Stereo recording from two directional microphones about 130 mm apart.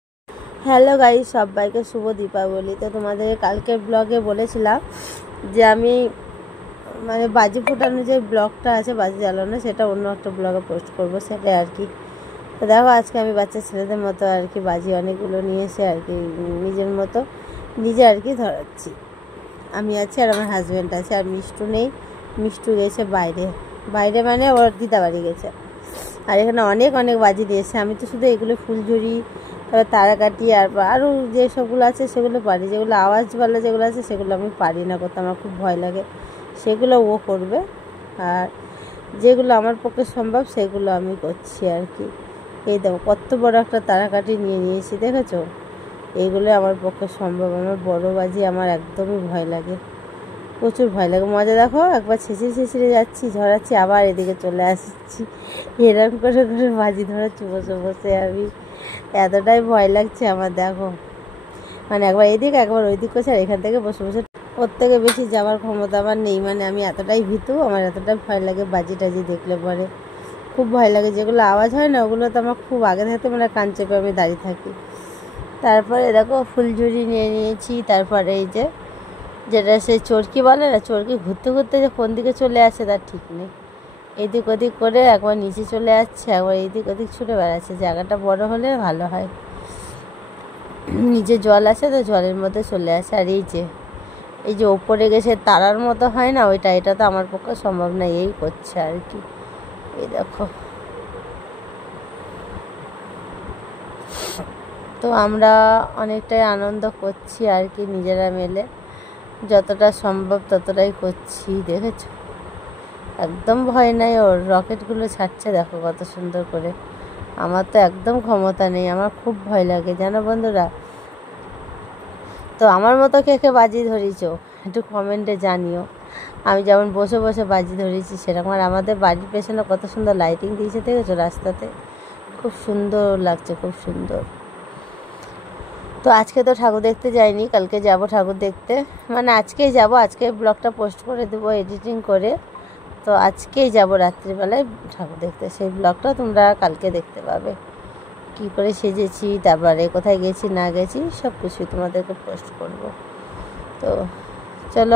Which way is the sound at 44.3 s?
25° left (ahead or behind).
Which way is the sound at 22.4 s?
30° left (ahead or behind).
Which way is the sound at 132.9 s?
20° left (ahead or behind).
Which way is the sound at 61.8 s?
25° left (ahead or behind).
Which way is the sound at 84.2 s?
20° left (ahead or behind).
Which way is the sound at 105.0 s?
20° left (ahead or behind).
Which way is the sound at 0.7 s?
30° left (ahead or behind).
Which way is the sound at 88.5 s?
20° left (ahead or behind).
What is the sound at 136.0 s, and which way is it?
A woman's voice, 25° left (ahead or behind).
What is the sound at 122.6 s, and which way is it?
Speech, 20° left (ahead or behind).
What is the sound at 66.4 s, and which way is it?
Speech, 30° left (ahead or behind).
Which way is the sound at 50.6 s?
25° left (ahead or behind).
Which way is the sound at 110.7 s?
20° left (ahead or behind).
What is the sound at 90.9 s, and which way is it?
Speech, 15° left (ahead or behind).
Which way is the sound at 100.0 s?
20° left (ahead or behind).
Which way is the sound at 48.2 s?
25° left (ahead or behind).